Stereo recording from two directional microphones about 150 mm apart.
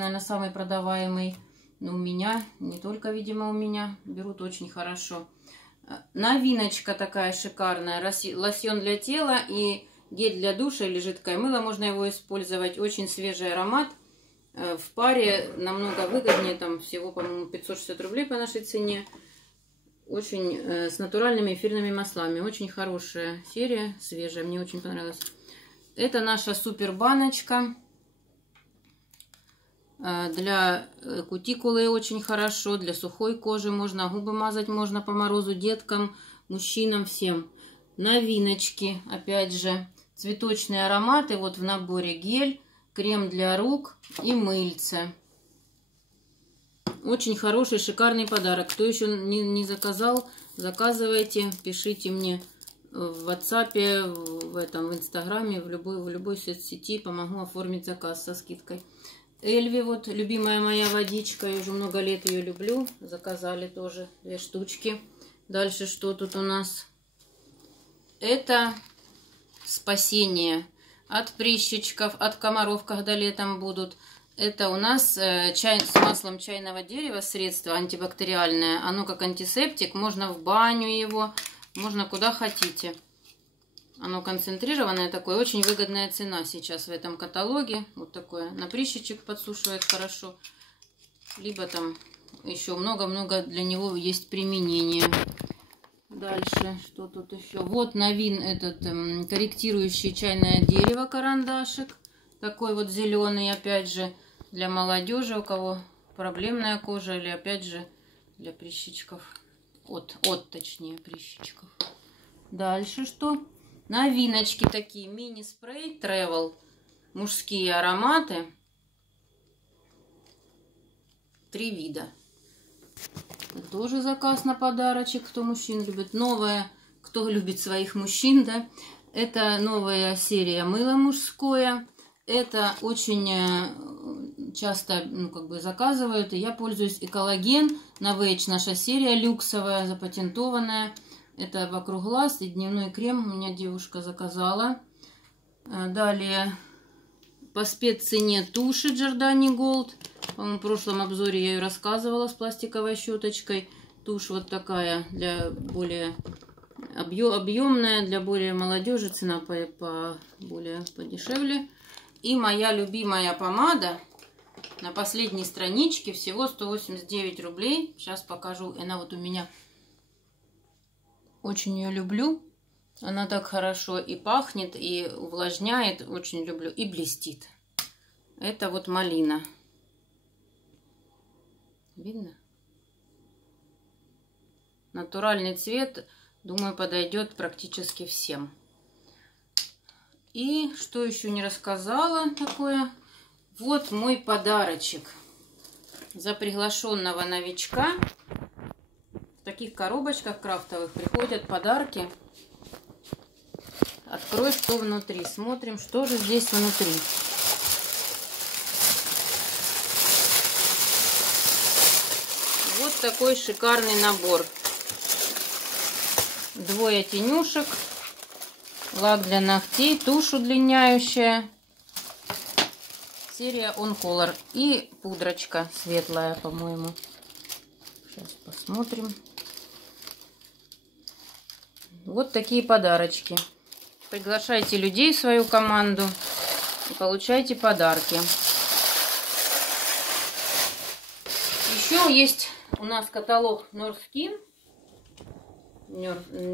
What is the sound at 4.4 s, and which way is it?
Speech, 15° left (ahead or behind).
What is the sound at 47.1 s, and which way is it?
Speech, 40° left (ahead or behind).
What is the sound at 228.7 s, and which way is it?
Speech, 20° right (ahead or behind).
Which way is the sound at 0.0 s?
20° right (ahead or behind).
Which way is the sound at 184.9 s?
5° left (ahead or behind).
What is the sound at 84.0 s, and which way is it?
Speech, 10° left (ahead or behind).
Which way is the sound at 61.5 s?
25° left (ahead or behind).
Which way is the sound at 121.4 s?
Centre (ahead or behind).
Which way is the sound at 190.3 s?
5° left (ahead or behind).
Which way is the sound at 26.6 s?
20° left (ahead or behind).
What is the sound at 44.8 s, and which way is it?
Speech, 20° left (ahead or behind).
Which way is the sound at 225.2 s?
5° left (ahead or behind).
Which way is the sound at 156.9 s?
10° left (ahead or behind).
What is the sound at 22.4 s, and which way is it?
Speech, 10° left (ahead or behind).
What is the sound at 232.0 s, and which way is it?
Speech, 15° right (ahead or behind).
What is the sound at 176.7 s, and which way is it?
Speech, 15° left (ahead or behind).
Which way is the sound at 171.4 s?
5° left (ahead or behind).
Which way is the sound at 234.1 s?
5° right (ahead or behind).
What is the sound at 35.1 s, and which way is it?
Speech, 25° left (ahead or behind).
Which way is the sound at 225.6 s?
10° right (ahead or behind).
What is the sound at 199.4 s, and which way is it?
Speech, 15° left (ahead or behind).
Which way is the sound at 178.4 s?
15° left (ahead or behind).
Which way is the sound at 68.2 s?
Centre (ahead or behind).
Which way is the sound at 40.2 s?
20° left (ahead or behind).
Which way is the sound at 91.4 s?
Centre (ahead or behind).